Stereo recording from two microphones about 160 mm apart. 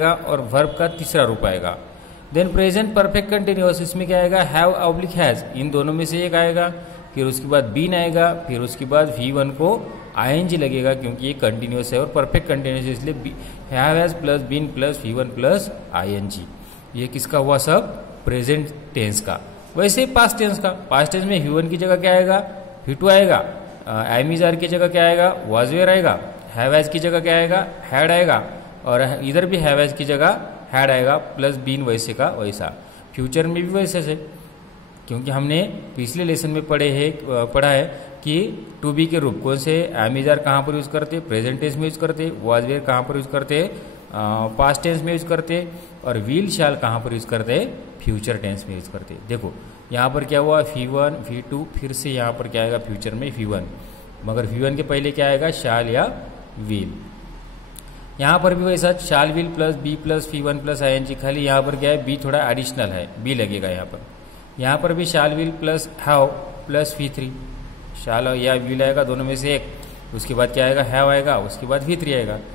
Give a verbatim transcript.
और वर्ब का तीसरा रूप आएगा। देन प्रेजेंट परफेक्ट कंटिन्यूअस, इसमें क्या आएगा, हैव ऑब्लिक हैज, इन दोनों में से एक आएगा, फिर उसके बाद बीन आएगा, फिर उसके बाद वी वन को आईएनजी लगेगा क्योंकि ये कंटिन्यूअस है और परफेक्ट कंटिन्यूअस है, इसलिए have has plus been plus we one plus ING. ये किसका हुआ, सब प्रेजेंट टेंस का। वैसे पास्ट टेंस का, पास्ट टेंस में वी वन की जगह क्या आएगा, वी टू आएगा, एम इज आर की जगह क्या आएगा, वाज वेयर आएगा, हैव हैज की जगह क्या आएगा, हैड आएगा, और इधर भी हैव हैज की जगह हैड आएगा, प्लस बीन वैसे का वैसा। फ्यूचर में भी वैसे से, क्योंकि हमने पिछले लेसन में पढ़े है पढ़ा है कि टू बी के रूप कौन से, एम इज आर कहाँ पर यूज करते, प्रेजेंट टेंस में यूज करते, वाज वेयर कहाँ पर यूज करते, पास्ट टेंस में यूज करते, और विल शैल कहाँ पर यूज करते, फ्यूचर टेंस में यूज करते। देखो यहाँ पर क्या हुआ, वी वन वी टू, फिर से यहाँ पर क्या आएगा, फ्यूचर में वी वन, मगर वी वन के पहले क्या आएगा, शैल या विल। यहाँ पर भी वैसा shall will plus B plus we one plus I N G, खाली यहाँ पर क्या है, बी थोड़ा एडिशनल है, बी लगेगा यहाँ पर। यहाँ पर भी shall will plus have plus we three, शाल या विल आएगा दोनों में से एक, उसके बाद क्या आएगा, हैव आएगा, उसके बाद वी थ्री आएगा।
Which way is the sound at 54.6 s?
55° left (ahead or behind).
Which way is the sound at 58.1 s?
55° left (ahead or behind).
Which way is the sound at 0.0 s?
55° left (ahead or behind).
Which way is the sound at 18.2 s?
60° left (ahead or behind).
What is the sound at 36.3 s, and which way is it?
A man's voice, 55° left (ahead or behind).